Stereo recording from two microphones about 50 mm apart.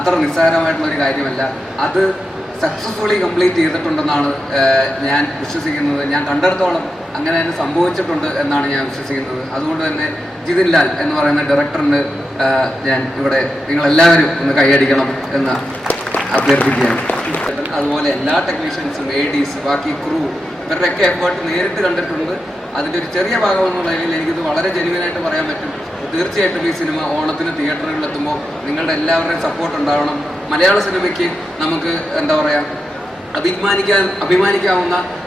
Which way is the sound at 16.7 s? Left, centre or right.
Centre.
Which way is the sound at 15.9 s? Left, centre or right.
Left.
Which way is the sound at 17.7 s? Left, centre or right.
Centre.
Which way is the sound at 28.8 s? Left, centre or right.
Centre.